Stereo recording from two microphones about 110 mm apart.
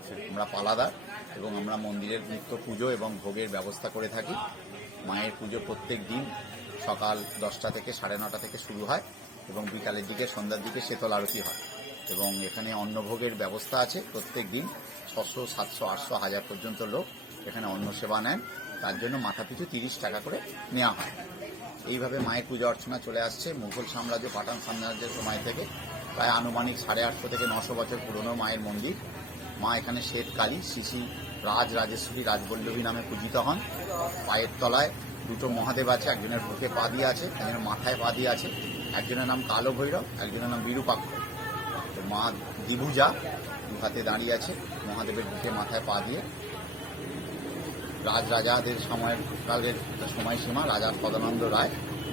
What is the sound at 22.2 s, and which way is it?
Speech, 35° left (ahead or behind).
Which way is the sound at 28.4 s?
35° left (ahead or behind).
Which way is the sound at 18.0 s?
40° left (ahead or behind).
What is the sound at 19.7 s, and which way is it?
Speech, 35° left (ahead or behind).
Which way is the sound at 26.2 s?
35° left (ahead or behind).